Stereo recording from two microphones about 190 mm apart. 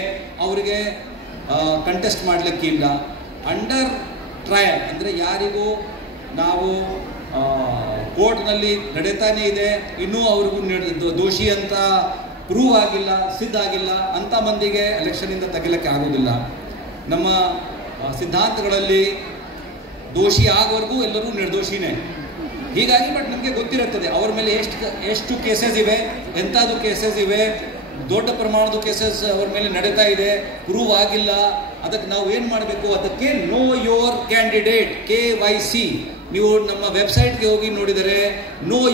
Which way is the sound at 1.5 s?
55° right (ahead or behind).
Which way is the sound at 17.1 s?
60° right (ahead or behind).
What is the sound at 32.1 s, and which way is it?
A man's voice, 65° right (ahead or behind).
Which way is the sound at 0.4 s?
60° right (ahead or behind).